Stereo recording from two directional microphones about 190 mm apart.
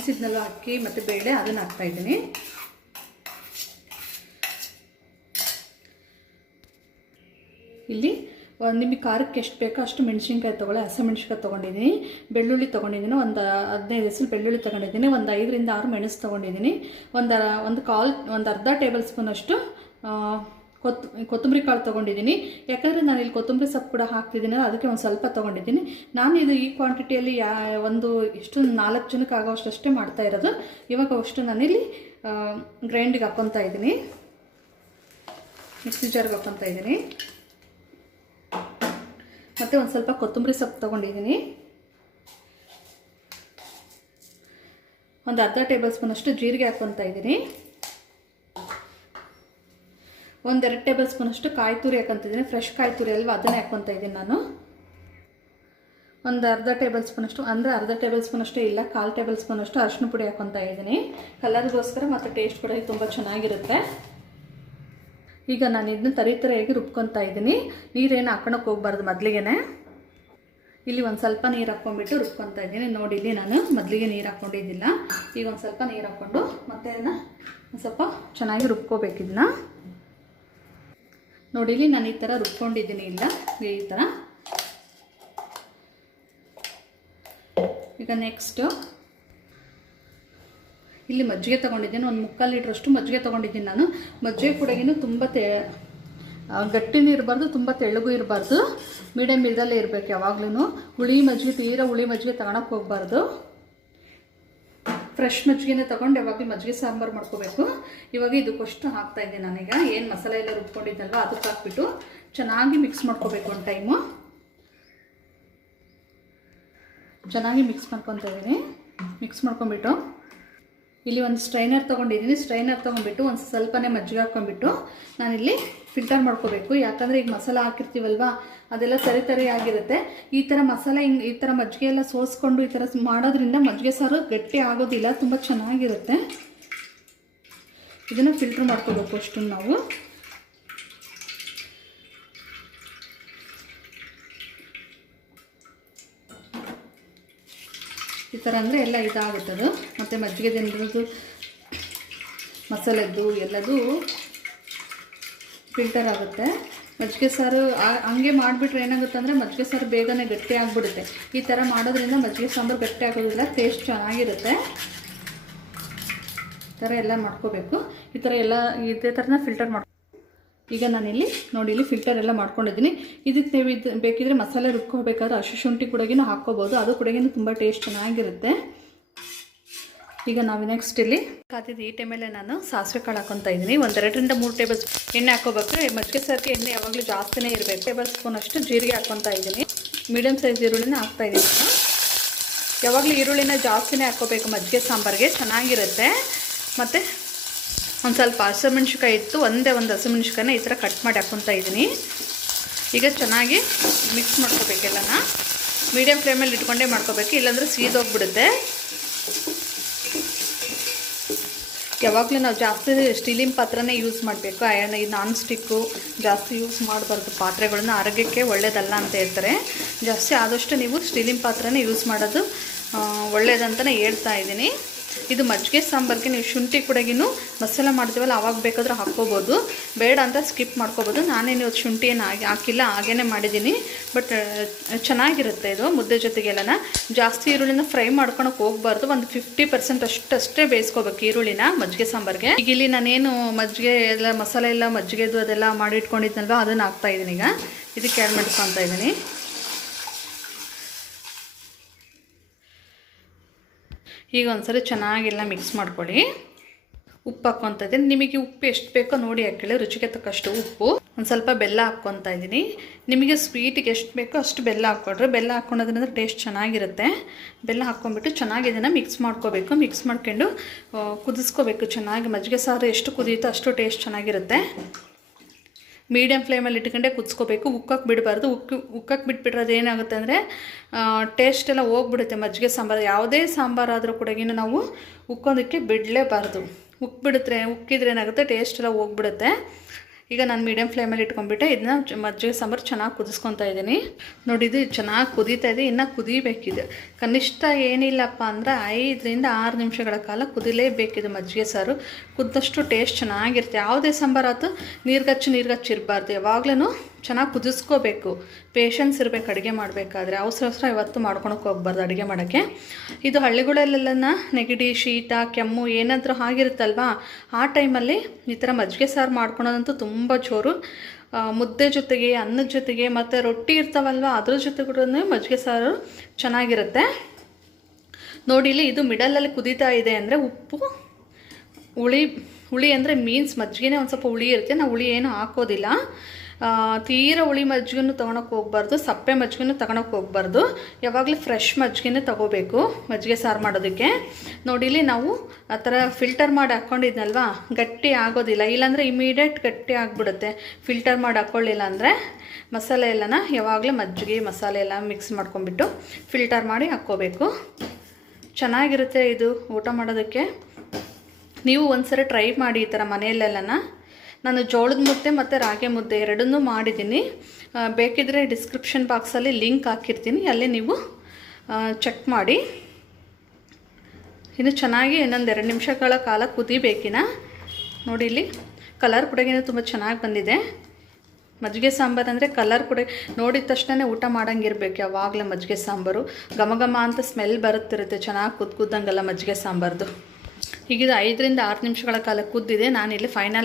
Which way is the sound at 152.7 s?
40° right (ahead or behind).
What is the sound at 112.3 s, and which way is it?
A woman's voice, 55° right (ahead or behind).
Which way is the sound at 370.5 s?
Centre (ahead or behind).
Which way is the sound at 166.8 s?
45° right (ahead or behind).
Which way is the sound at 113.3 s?
40° right (ahead or behind).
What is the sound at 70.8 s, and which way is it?
A woman's voice, 15° right (ahead or behind).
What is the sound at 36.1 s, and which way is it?
Speech, 45° right (ahead or behind).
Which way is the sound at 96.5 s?
20° right (ahead or behind).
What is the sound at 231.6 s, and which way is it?
Speech, 5° left (ahead or behind).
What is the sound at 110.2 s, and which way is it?
A woman's voice, 60° right (ahead or behind).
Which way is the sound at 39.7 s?
40° right (ahead or behind).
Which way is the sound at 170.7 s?
30° right (ahead or behind).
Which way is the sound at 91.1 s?
45° right (ahead or behind).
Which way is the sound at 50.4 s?
40° right (ahead or behind).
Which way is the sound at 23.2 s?
30° right (ahead or behind).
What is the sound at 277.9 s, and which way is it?
A woman's voice, 5° left (ahead or behind).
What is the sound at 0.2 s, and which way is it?
Speech, 50° right (ahead or behind).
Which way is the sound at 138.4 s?
45° right (ahead or behind).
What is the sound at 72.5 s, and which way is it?
Speech, 45° right (ahead or behind).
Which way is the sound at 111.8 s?
70° right (ahead or behind).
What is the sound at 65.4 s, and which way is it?
A woman's voice, 20° right (ahead or behind).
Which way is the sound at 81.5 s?
25° right (ahead or behind).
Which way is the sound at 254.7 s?
5° left (ahead or behind).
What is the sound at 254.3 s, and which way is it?
Speech, 5° left (ahead or behind).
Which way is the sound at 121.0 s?
25° right (ahead or behind).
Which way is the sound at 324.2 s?
Centre (ahead or behind).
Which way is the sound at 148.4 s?
40° right (ahead or behind).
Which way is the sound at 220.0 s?
5° left (ahead or behind).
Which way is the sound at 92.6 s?
40° right (ahead or behind).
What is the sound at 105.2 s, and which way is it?
A woman's voice, 50° right (ahead or behind).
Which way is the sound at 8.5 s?
40° right (ahead or behind).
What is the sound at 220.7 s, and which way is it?
Speech, 5° left (ahead or behind).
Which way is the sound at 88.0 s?
40° right (ahead or behind).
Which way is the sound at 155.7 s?
40° right (ahead or behind).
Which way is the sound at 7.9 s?
25° right (ahead or behind).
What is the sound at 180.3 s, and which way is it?
A woman's voice, 30° right (ahead or behind).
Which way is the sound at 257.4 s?
5° left (ahead or behind).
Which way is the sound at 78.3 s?
20° right (ahead or behind).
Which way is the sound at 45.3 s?
35° right (ahead or behind).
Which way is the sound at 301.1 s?
Centre (ahead or behind).